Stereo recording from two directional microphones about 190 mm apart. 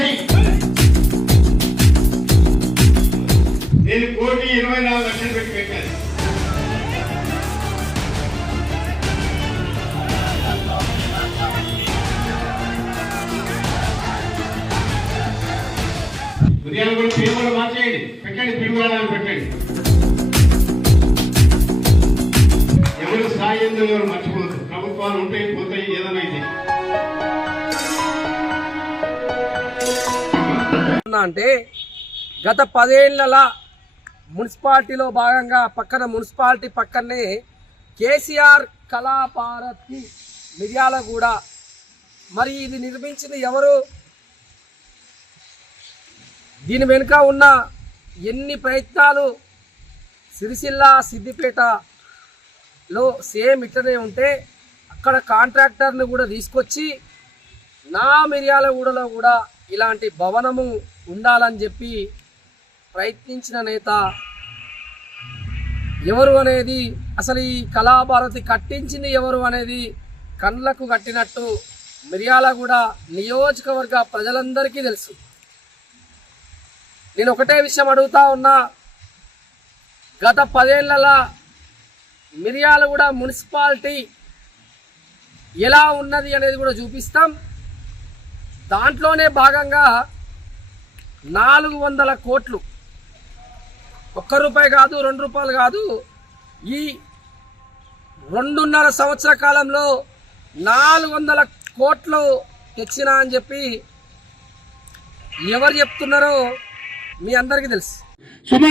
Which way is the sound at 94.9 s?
30° right (ahead or behind).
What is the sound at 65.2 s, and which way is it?
Music, 5° left (ahead or behind).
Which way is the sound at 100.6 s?
10° right (ahead or behind).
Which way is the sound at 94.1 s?
5° right (ahead or behind).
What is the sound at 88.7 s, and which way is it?
A man's voice, 5° right (ahead or behind).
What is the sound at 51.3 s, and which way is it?
Speech, 5° right (ahead or behind).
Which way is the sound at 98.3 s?
Centre (ahead or behind).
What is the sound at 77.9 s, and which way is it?
Speech, 10° right (ahead or behind).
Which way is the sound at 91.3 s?
5° right (ahead or behind).